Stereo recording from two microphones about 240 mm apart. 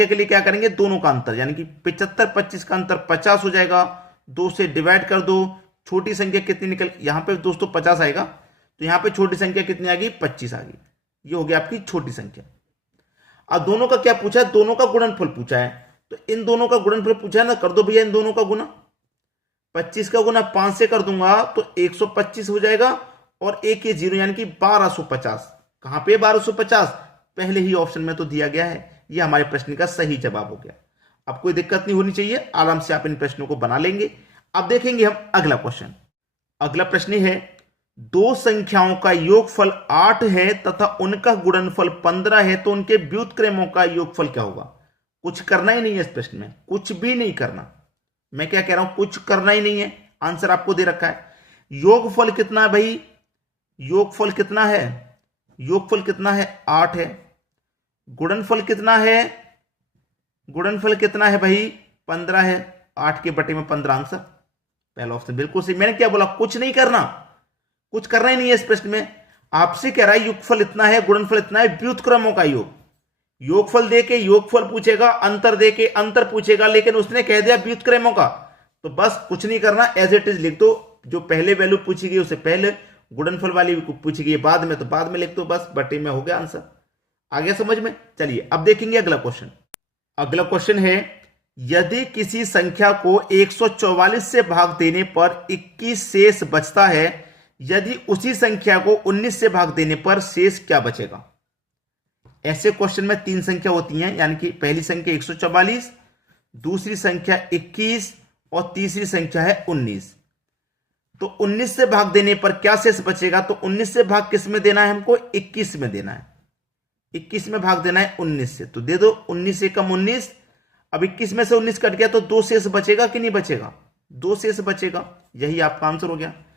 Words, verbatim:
के लिए क्या करेंगे, दोनों का अंतर, यानी कि पचहत्तर पच्चीस का अंतर पचास हो जाएगा, दो से डिवाइड कर दो, छोटी संख्या कितनी निकल, यहाँ पे दोस्तों पचास आएगा, तो यहाँ पे छोटी संख्या कितनी आ गई, पच्चीस आ गई। ये हो गया आपकी छोटी संख्या। अब दोनों का क्या पूछा है, दोनों का गुणनफल पूछा है, तो इन दोनों का गुणनफल पूछा है ना, कर दो भैया इन दोनों का गुना। पच्चीस का गुना पांच से कर दूंगा तो एक सौ पच्चीस हो जाएगा, और एक ये जीरो यानी कि बारह सौ पचास। कहां पे बारह सौ पचास, पहले ही ऑप्शन में तो दिया गया है। ये हमारे प्रश्न का सही जवाब हो गया। अब कोई दिक्कत नहीं होनी चाहिए, आराम से आप इन प्रश्नों को बना लेंगे। अब देखेंगे हम अगला क्वेश्चन। अगला प्रश्न है, दो संख्याओं का योगफल आठ है तथा उनका गुणनफल पंद्रह है, तो उनके व्युत्क्रमों का योगफल क्या होगा। कुछ करना ही नहीं है इस प्रश्न में, कुछ भी नहीं करना। मैं क्या कह रहा हूं, कुछ करना ही नहीं है, आंसर आपको दे रखा है। योगफल कितना है भाई, योगफल कितना है, योगफल कितना है, आठ है। गुणनफल कितना है, गुणनफल कितना है भाई, पंद्रह है। आठ के बटे में पंद्रह, आंसर पहला ऑप्शन बिल्कुल सही। मैंने क्या बोला, कुछ नहीं करना, कुछ करना ही नहीं है इस प्रश्न में। आपसे कह रहा है योगफल इतना है, गुणनफल इतना है, व्युत्क्रमों का योग। योगफल देके योगफल पूछेगा, अंतर देके अंतर पूछेगा, लेकिन उसने कह दिया व्युत्क्रमों का, तो बस कुछ नहीं करना, एज इट इज लिख दो। जो पहले वैल्यू पूछी गई उसे पहले, गुणनफल वाली पूछी गई बाद में तो बाद में लिख दो, बस बटे में हो गया आंसर। आ गया समझ में। चलिए अब देखेंगे अगला क्वेश्चन। अगला क्वेश्चन है, यदि किसी संख्या को एक सौ चौवालीस से भाग देने पर इक्कीस शेष बचता है, यदि उसी संख्या को उन्नीस से भाग देने पर शेष क्या बचेगा। ऐसे क्वेश्चन में तीन संख्या होती हैं, यानी कि पहली संख्या एक सौ चौवालीस, दूसरी संख्या इक्कीस और तीसरी संख्या है उन्नीस। तो उन्नीस से भाग देने पर क्या शेष बचेगा, तो उन्नीस से भाग किस में देना है हमको, इक्कीस में देना है। इक्कीस में भाग देना है उन्नीस से, तो दे दो उन्नीस से कम उन्नीस। अब इक्कीस में से उन्नीस कट गया तो दो शेष बचेगा कि नहीं बचेगा, दो शेष बचेगा। यही आपका आंसर हो गया।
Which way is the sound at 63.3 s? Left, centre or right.
Centre.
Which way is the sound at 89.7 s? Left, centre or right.
Centre.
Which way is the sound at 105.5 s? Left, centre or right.
Centre.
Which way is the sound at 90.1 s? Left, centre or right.
Centre.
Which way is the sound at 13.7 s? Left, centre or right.
Centre.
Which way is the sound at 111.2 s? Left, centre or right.
Centre.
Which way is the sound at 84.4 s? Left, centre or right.
Centre.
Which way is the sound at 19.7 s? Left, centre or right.
Centre.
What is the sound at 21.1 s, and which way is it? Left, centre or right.
Speech, centre.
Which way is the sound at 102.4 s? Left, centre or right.
Centre.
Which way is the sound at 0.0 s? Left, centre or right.
Centre.